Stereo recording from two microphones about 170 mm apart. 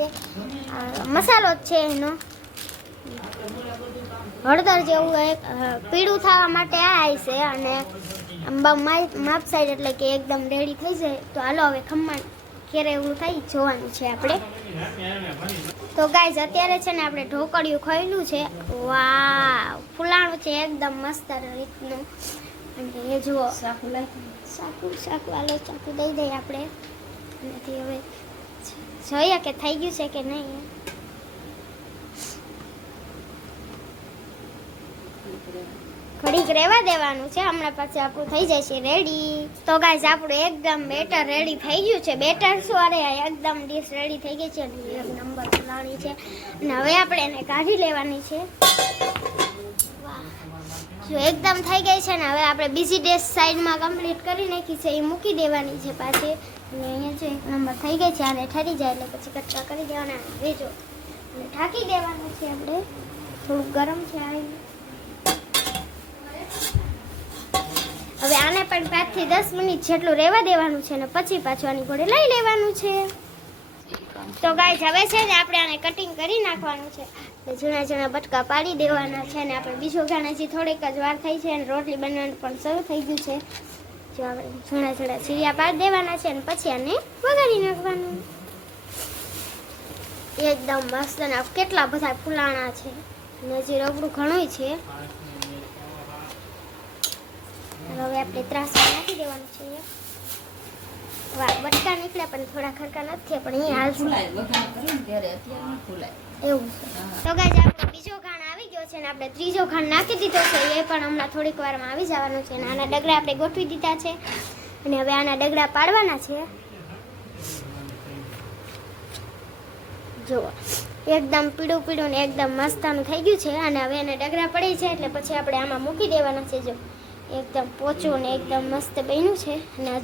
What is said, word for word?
મસાલો છે એનો હળદર જેવું એક પીળું થવા માટે આ આવી છે અને માપ સાઈડ એટલે કે એકદમ રેડી થઈ જાય. તો હાલો હવે ખમણ ક્યારે એવું થાય જોવાનું છે આપણે. તો ગાઈઝ અત્યારે છે ને આપણે ઢોકળિયું ખોયલું છે. વાવ ફૂલાણું છે એકદમ મસ્ત રીતનું. અને એ જુઓ સાકું સાકું સાકું હાલો ચાકુ દઈ દઈએ આપણે. એનાથી હવે જોઈએ કે થઈ ગયું છે કે નહીં. ઘડીક રહેવા દેવાનું છે, હમણાં પછી આપણું થઈ જાય છે રેડી. તો ગાઈઝ આપણું એકદમ બેટર રેડી થઈ ગયું છે. બેટર શું અરે એકદમ ડીશ રેડી થઈ ગઈ છે અને એક નંબર ફૂલાણી છે. અને હવે આપણે એને કાઢી લેવાની છે. જો એકદમ થઈ ગઈ છે ને હવે આપણે બીજી ડીશ સાઈડમાં કમ્પ્લીટ કરી નાખી છે એ મૂકી દેવાની છે પાછી. અને અહીંયા જો એક નંબર થઈ ગઈ છે. આને ઠરી જાય એટલે પછી કટકા કરી દેવાના. હવે જો અને ઢાંકી દેવાનું છે આપણે. થોડુંક ગરમ છે આ. હવે આને પણ પાંચ થી દસ મિનિટ જેટલું રહેવા દેવાનું છે ને પછી પાછું આની ઘોડે લઈ લેવાનું છે. તો ગાઈઝ હવે છે ને આપણે આને કટિંગ કરી નાખવાનું છે. ઝીણા ઝીણા બટકા પાડી દેવાના છે ને આપણે બીજો ગાણ હજી થોડીક જ વાર થઈ છે અને રોટલી બનવાનું પણ શરૂ થઈ ગયું છે. જો આપણે ઝીણા ઝીણા ચીરિયા પાડી દેવાના છે અને પછી આને વઘારી નાખવાનું. એકદમ મસ્ત ને કેટલા બધા ફૂલાણા છે અને હજી રગડું ઘણું છે. હવે આપણે ત્રાસમાં નાખી દેવાનું છે. વાહ બટકા નીકળ્યા પણ થોડા ખરકા નથી પણ અહીંયા હાલ એવું છે. તો ગાઈઝ આપણો બીજો ઘાણ આવી ગયો છે ને આપણે ત્રીજો ઘાણ નાખી દીધો છે. એ પણ હમણાં થોડીક વારમાં આવી જવાનું છે. આના ડગડા આપણે ગોઠવી દીધા છે અને હવે આના ડગડા પાડવાના છે. જુઓ એકદમ પીળું પીળું ને એકદમ મસ્તાનું થઈ ગયું છે. અને હવે એને ડગડા પડી છે એટલે પછી આપણે આમાં મૂકી દેવાના છે. જો એકદમ પોચું ને એકદમ મસ્ત બન્યું છે. અને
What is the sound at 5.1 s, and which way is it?
A child's voice, 35° left (ahead or behind).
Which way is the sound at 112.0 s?
15° left (ahead or behind).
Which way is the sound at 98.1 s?
Centre (ahead or behind).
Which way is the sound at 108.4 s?
10° right (ahead or behind).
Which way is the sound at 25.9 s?
20° left (ahead or behind).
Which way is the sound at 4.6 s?
20° left (ahead or behind).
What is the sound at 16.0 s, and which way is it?
A child's voice, 15° right (ahead or behind).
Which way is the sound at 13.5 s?
15° left (ahead or behind).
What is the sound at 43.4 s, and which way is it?
A woman's voice, 10° left (ahead or behind).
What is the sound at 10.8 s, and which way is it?
A child's voice, 20° left (ahead or behind).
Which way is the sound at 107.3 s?
Centre (ahead or behind).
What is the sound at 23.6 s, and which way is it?
A woman's voice, 50° left (ahead or behind).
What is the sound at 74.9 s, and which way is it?
A woman's voice, centre (ahead or behind).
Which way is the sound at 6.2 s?
15° left (ahead or behind).